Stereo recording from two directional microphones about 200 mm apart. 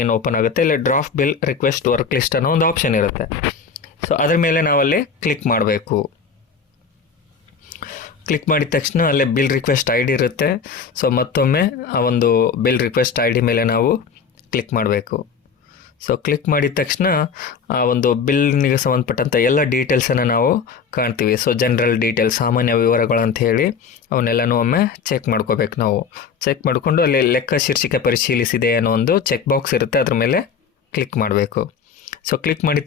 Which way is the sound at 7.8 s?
40° left (ahead or behind).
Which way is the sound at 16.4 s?
45° left (ahead or behind).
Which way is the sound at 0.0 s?
40° left (ahead or behind).